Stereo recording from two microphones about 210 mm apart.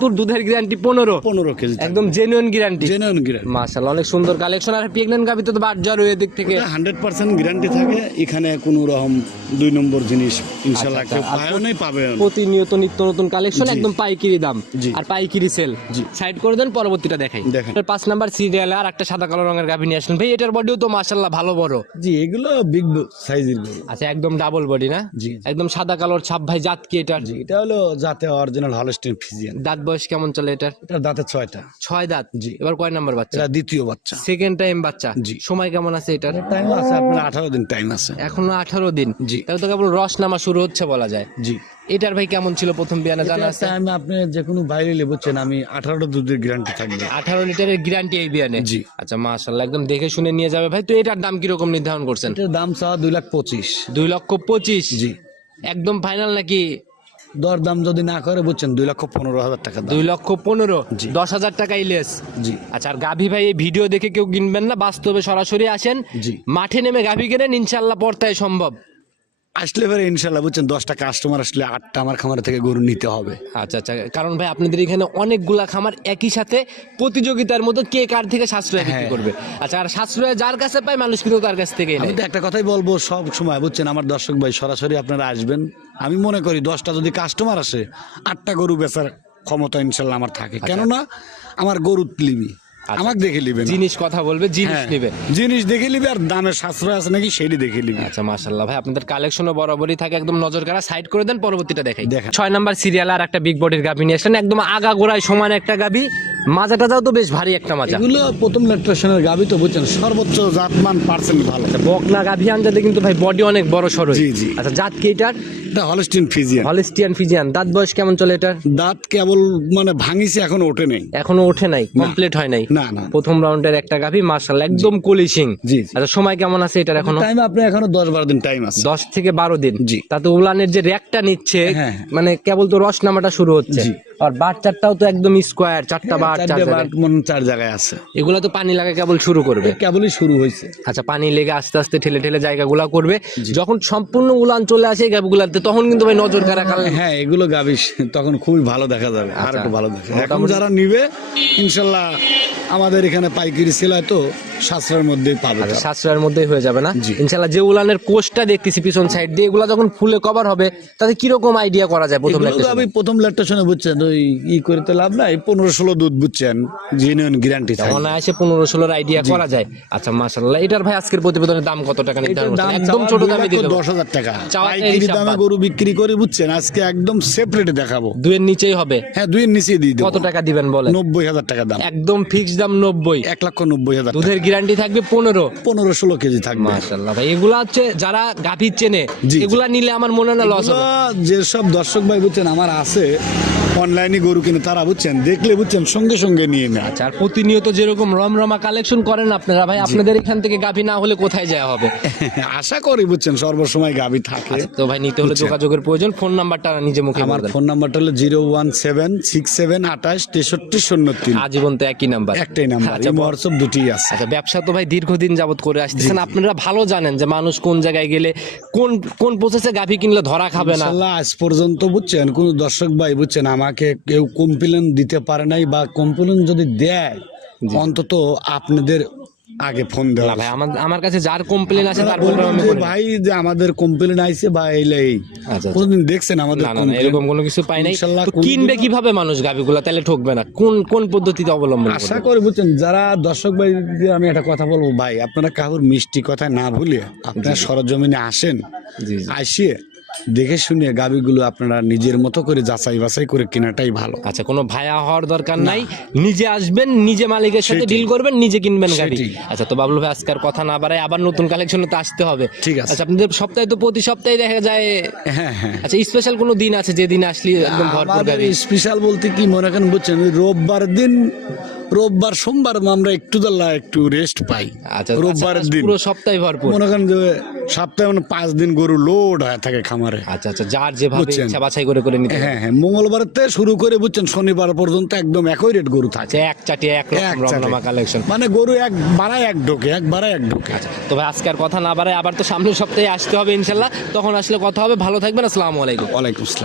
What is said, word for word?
তোর দুধের গ্যারান্টি পনেরো পনেরো কেজি একদম জেনুইন গ্যারান্টি জেনুইন গ্যারান্টি মাশাআল্লাহ অনেক সুন্দর কালেকশন আর প্রেগন্যান্ট গাভী তো বাট জ্বর ওই দিক থেকে হান্ড্রেড পার্সেন্ট গ্যারান্টি থাকে এখানে কোনো রকম দুই নম্বর জিনিস ইনশাআল্লাহ কেউ পায়নি পাবে প্রতিনিয়ত নিত্য নতুন কালেকশন একদম পাইকারি দাম আর পাইকারি সেল সাইড করে দেন পরবর্তীটা দেখাই দেখেন পাঁচ নাম্বার সিরিয়ালে আর একটা সাদা কালো রঙের গাভী নিয়ে আসলেন ভাই এটার বডিও তো মাশাআল্লাহ ভালো বড় জি এগুলো বিগ সাইজের আচ্ছা একদম ডাবল বডি না জি একদম সাদা কালোর ছাপ ভাই জাত কি এটা এটা হলো জাতে অরিজিনাল হলস্টাইন ফ্রিজিয়ান দাঁত বয়স কেমন চলে এটা এটা দাঁতে ছয়টা ছয় দাঁত জি এবার কয় নাম্বার বাচ্চা এটা দ্বিতীয় বাচ্চা সেকেন্ড টাইম বাচ্চা জি সময় কেমন আছে এটার টাইম আছে আপনার আঠারো দিন টাইম আছে এখনো আঠারো দিন জি তাহলে তো কেবল রস নামা শুরু হচ্ছে বলা যায় জি এটার ভাই কেমন ছিল প্রথম বিয়ানে জানা আছে আমি আপনি যে কোনো বাইরে লেবুছেন আমি আঠারো দুধের গ্যারান্টি থাকবে আঠারো লিটারের গ্যারান্টি এই বিয়ানে জি আচ্ছা মাশাআল্লাহ একদম দেখে শুনে নিয়ে যাবে ভাই তো এটার দাম কি রকম নির্ধারণ করছেন এটার দাম চাওয়া দুই লাখ পঁচিশ দুই লক্ষ পঁচিশ জি একদম ফাইনাল নাকি দর দাম যদি না করে বুঝছেন দুই লক্ষ পনেরো হাজার টাকা দুই লক্ষ পনেরো দশ হাজার টাকাই লেস জি আচ্ছা আর গাভী ভাই এই ভিডিও দেখে কেউ কিনবেন না বাস্তবে সরাসরি আসেন মাঠে নেমে গাভী কেনেন ইনশাআল্লাহ পড়তায় সম্ভব আসলে পরে ইনশাআল্লাহ বুঝছেন দশটা কাস্টমার আসলে আটটা আমার খামার থেকে গরু নিতে হবে আচ্ছা আচ্ছা কারণ ভাই আপনাদের এখানে অনেকগুলা খামার একই সাথে প্রতিযোগিতার মতো কে কার থেকে সাশ্রয় বিক্রি করবে আচ্ছা আর সাশ্রয় যার কাছে পায় মানুষ কিন্তু তার কাছ থেকে আমি তো একটা কথাই বলবো সব সময় বুঝছেন আমার দর্শক ভাই সরাসরি আপনারা আসবেন আমি মনে করি দশটা যদি কাস্টমার আসে আটটা গরু বেচার ক্ষমতা ইনশাআল্লাহ আমার থাকে কেননা আমার গরু লিবি আমাকে দেখে নিবে জিনিস কথা বলবে জিনিস নেবে জিনিস দেখে নিবে আর দামের সাশ্রয় আছে নাকি সেটি দেখে নিবে আচ্ছা মাশাআল্লাহ ভাই আপনাদের কালেকশনও বরাবরই থাকে একদম নজর কাড়া সাইড করে দেন পরবর্তীটা দেখাই দেখেন ছয় নাম্বার সিরিয়াল আর একটা বিগ বডির গাভী নিয়ে আসলেন একদম আগা গোড়ায় সমান একটা গাভী মাজাটা যাও তো বেশ ভারী একটা মাজা এগুলো প্রথম ল্যাকটেশনের গাভী তো বুঝছেন সর্বোচ্চ জাতমান পার্সেন্ট ভালো বকনা গাভী আনজাতে কিন্তু ভাই বডি অনেক বড় সরো জি জি আচ্ছা জাত কি এটার এটা হলস্টাইন ফ্রিজিয়ান হলস্টাইন ফ্রিজিয়ান দাঁত বয়স কেমন চলে এটার দাঁত কেবল মানে ভাঙিছে এখনো ওঠে নাই এখনো ওঠে নাই কমপ্লিট হয় নাই না না প্রথম রাউন্ডের একটা গাভী মাশাআল্লাহ একদম কলিশিং জি আচ্ছা সময় কেমন আছে এটার এখনো টাইম আপনি এখনো দশ বারো দিন টাইম আছে দশ থেকে বারো দিন জি তাতে উলানের যে র‍্যাকটা নিচ্ছে মানে কেবল তো রস নামাটা শুরু হচ্ছে আর বাট চারটাও তো একদম স্কয়ার চারটা বাট চার জায়গায় মন চার জায়গায় আছে এগুলা তো পানি লাগা কেবল শুরু করবে কেবলই শুরু হইছে আচ্ছা পানি লেগে আস্তে আস্তে ঠেলে ঠেলে জায়গাগুলো করবে যখন সম্পূর্ণ উলান চলে আসে এই গাভীগুলাতে তখন কিন্তু ভাই নজর কারা কাল হ্যাঁ এগুলো গাভী তখন খুবই ভালো দেখা যাবে আর একটু ভালো দেখা এখন যারা নিবে ইনশাআল্লাহ আমাদের এখানে পাইকারি সেলাই তো সাশ্রয়ের মধ্যেই পাবে সাশ্রয়ের মধ্যেই হয়ে যাবে না ইনশাআল্লাহ যে উলানের কোষটা দেখতেছি পিছন সাইড দিয়ে এগুলা যখন ফুলে কভার হবে তাতে কি রকম আইডিয়া করা যায় প্রথম ল্যাকটেশন আমি প্রথম ল্যাকটেশনে বুঝছেন ওই ই করতে লাভ নাই পনেরো ষোলো দুধ বুঝছেন জেনুইন গ্যারান্টি থাকে মনে আসে পনেরো ষোলো এর আইডিয়া করা যায় আচ্ছা মাশাআল্লাহ এটার ভাই আজকের প্রতিবেদনের দাম কত টাকা নির্ধারণ করছেন একদম ছোট দামে দিলে দশ হাজার টাকা পাইকারি দামে গরু বিক্রি করে বুঝছেন আজকে একদম সেপারেটে দেখাবো দুইয়ের নিচেই হবে হ্যাঁ দুইয়ের নিচেই দিয়ে দেব কত টাকা দিবেন বলেন নব্বই হাজার টাকা দাম একদম ফিক্সড দাম নব্বই এক লক্ষ নব্বই হাজার দুধের গ্যারান্টি থাকবে পনেরো পনেরো ষোলো কেজি থাকবে মাশাআল্লাহ ভাই এগুলা হচ্ছে যারা গাভী চেনে এগুলা নিলে আমার মনে না লস হবে যে সব দর্শক ভাই বুঝছেন আমার আছে অনলাইনে গরু কিনে তারা বুঝছেন দেখলে বুঝছেন সঙ্গে সঙ্গে নিয়ে নেয় আচ্ছা আর প্রতিনিয়ত যেরকম রমরমা কালেকশন করেন আপনারা ভাই আপনাদের এখান থেকে গাভী না হলে কোথায় যাওয়া হবে আশা করি বুঝছেন সর্বসময় গাভী থাকে তো ভাই নিতে হলে যোগাযোগের প্রয়োজন ফোন নাম্বারটা নিজে মুখে আমার ফোন নাম্বারটা হলো zero one seven six seven আঠাশ তেষট্টি শূন্য তিন আজীবন তো একই নাম্বার একটাই নাম্বার এই হোয়াটসঅ্যাপ দুটি আছে আচ্ছা ব্যবসা তো ভাই দীর্ঘদিন যাবত করে আসতেছেন আপনারা ভালো জানেন যে মানুষ কোন জায়গায় গেলে কোন কোন প্রসেসে গাভী কিনলে ধরা খাবে না ইনশাআল্লাহ আজ পর্যন্ত বুঝছেন কোন দর্শক ভাই বুঝছেন আমাকে কেউ কমপ্লেন দিতে পারে নাই বা কমপ্লেন যদি দেয় অন্তত আপনাদের আগে ফোন দেওয়া ভাই আমার আমার কাছে যার কমপ্লেন আছে তার বলবো আমি ভাই যে আমাদের কমপ্লেন আইছে বা এইলাই কোনদিন দেখছেন আমাদের না এরকম কোনো কিছু পাই নাই তো কিনবে কিভাবে মানুষ গাভীগুলো তাহলে ঠকবে না কোন কোন পদ্ধতিতে অবলম্বন করবে আশা করি বুঝছেন যারা দর্শক ভাই আমি একটা কথা বলবো ভাই আপনারা কাউর মিষ্টি কথা না ভুলে আপনারা সরজমিনে আসেন আসিয়ে দেখে শুনে গাভীগুলো আপনারা নিজের মতো করে যাচাই বাছাই করে কেনাটাই ভালো আচ্ছা কোনো ভায়া হওয়ার দরকার নাই নিজে আসবেন নিজে মালিকের সাথে ডিল করবেন নিজে কিনবেন গাভী আচ্ছা তো বাবলু ভাই আজকের কথা না বাড়াই আবার নতুন কালেকশনে তো আসতে হবে ঠিক আছে আচ্ছা আপনাদের সপ্তাহে তো প্রতি সপ্তাহে দেখা যায় হ্যাঁ হ্যাঁ আচ্ছা স্পেশাল কোনো দিন আছে যে দিন আসলে একদম ভরপুর গাভী স্পেশাল বলতে কি মনে করেন বুঝছেন রোববার দিন রোববার সোমবার আমরা একটু দাল্লা একটু রেস্ট পাই আচ্ছা রোববার দিন পুরো সপ্তাহে ভরপুর মনে করেন যে সপ্তাহে মানে পাঁচ দিন গরু লোড হয়ে থাকে খামারে আচ্ছা আচ্ছা যার যেভাবে ইচ্ছা বাছাই করে করে নিতে হ্যাঁ হ্যাঁ মঙ্গলবার থেকে শুরু করে বুঝছেন শনিবার পর্যন্ত একদম একই রেট গরু থাকে এক চাটি এক রকম রমরমা কালেকশন মানে গরু এক বাড়ায় এক ঢোকে এক বাড়ায় এক ঢোকে তো ভাই আজকের কথা না বাড়ায় আবার তো সামনের সপ্তাহে আসতে হবে ইনশাআল্লাহ তখন আসলে কথা হবে ভালো থাকবেন আসসালামু আলাইকুম ওয়া আলাইকুম আসসালাম।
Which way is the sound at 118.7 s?
45° left (ahead or behind).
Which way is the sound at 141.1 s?
10° right (ahead or behind).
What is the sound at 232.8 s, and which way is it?
A man's voice, 55° left (ahead or behind).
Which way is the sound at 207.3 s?
55° left (ahead or behind).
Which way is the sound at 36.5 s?
50° left (ahead or behind).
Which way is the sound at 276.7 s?
55° left (ahead or behind).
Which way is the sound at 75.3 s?
40° right (ahead or behind).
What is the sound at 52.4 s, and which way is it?
A man's voice, 45° left (ahead or behind).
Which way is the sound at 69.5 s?
55° left (ahead or behind).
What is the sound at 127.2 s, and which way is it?
Speech, 50° left (ahead or behind).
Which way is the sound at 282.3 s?
55° left (ahead or behind).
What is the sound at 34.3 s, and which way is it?
Speech, 45° right (ahead or behind).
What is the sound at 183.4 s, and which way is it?
A man's voice, 60° left (ahead or behind).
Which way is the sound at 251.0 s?
55° left (ahead or behind).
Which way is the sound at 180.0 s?
20° right (ahead or behind).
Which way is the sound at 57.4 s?
60° left (ahead or behind).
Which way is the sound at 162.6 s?
55° left (ahead or behind).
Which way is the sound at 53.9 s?
20° right (ahead or behind).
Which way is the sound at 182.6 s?
25° right (ahead or behind).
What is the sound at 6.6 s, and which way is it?
A man's voice, 55° left (ahead or behind).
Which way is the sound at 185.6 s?
60° left (ahead or behind).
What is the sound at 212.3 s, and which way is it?
Speech, 55° left (ahead or behind).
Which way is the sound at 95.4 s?
60° left (ahead or behind).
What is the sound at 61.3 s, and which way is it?
A man's voice, 35° right (ahead or behind).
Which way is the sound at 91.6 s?
55° left (ahead or behind).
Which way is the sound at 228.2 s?
55° left (ahead or behind).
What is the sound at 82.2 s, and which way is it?
Speech, 60° left (ahead or behind).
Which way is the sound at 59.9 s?
25° right (ahead or behind).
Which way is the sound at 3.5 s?
15° right (ahead or behind).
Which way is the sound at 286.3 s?
35° right (ahead or behind).